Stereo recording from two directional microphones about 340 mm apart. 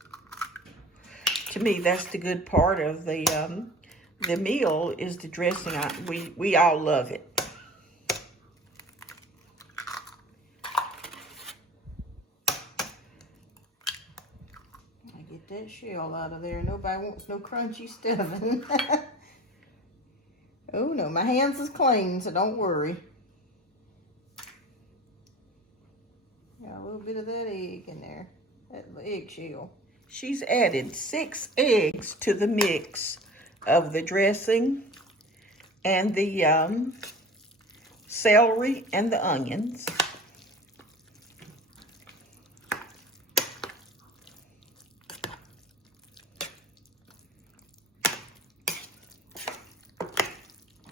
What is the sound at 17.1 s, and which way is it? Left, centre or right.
Speech, left.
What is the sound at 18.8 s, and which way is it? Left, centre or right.
Dishes, left.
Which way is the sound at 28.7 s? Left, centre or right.
Centre.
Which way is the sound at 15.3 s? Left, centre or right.
Left.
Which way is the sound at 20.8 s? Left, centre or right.
Left.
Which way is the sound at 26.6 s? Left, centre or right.
Centre.